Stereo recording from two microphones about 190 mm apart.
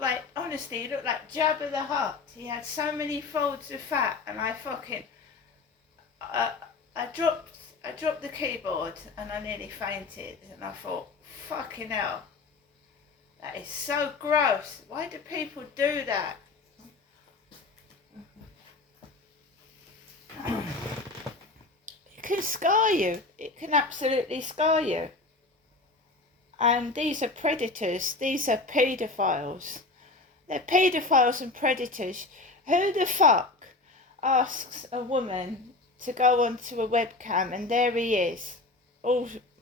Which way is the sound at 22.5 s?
45° right (ahead or behind).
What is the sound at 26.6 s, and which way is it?
A woman's voice, 40° right (ahead or behind).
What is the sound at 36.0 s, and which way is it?
A woman's voice, 45° right (ahead or behind).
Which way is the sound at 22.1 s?
45° right (ahead or behind).